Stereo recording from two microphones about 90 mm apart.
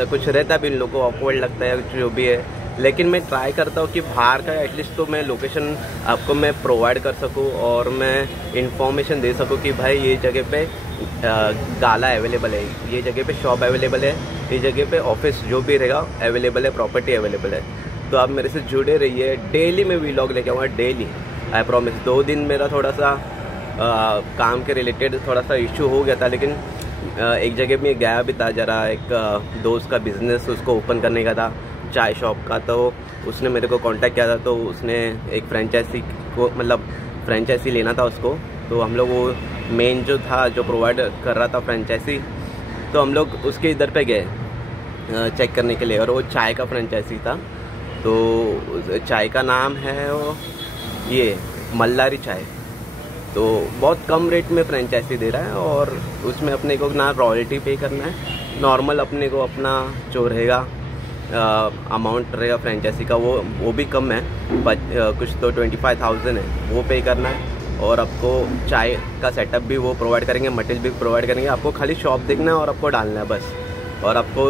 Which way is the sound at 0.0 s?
20° left (ahead or behind).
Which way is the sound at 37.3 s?
25° left (ahead or behind).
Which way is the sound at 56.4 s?
20° left (ahead or behind).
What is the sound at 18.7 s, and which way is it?
Speech, 25° left (ahead or behind).